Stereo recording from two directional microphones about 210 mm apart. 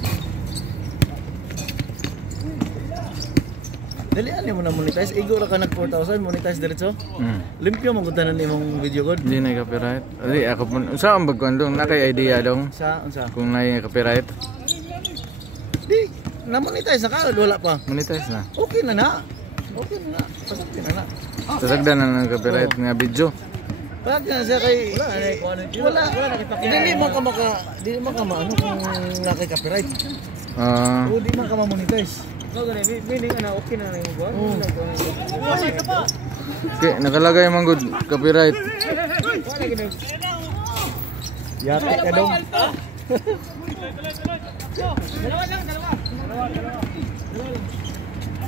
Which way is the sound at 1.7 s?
50° left (ahead or behind).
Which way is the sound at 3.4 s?
50° left (ahead or behind).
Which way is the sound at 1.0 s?
50° left (ahead or behind).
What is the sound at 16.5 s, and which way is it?
Speech, 55° right (ahead or behind).